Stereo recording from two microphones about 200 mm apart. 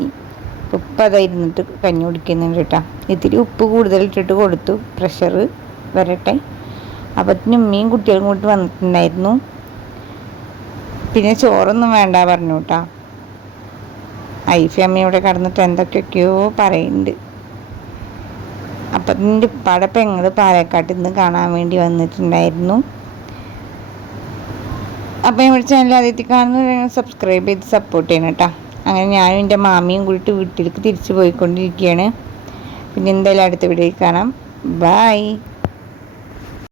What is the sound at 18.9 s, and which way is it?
A woman's voice, 35° right (ahead or behind).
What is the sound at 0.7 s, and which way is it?
A woman's voice, 30° right (ahead or behind).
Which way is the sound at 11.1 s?
35° right (ahead or behind).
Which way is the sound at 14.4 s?
35° right (ahead or behind).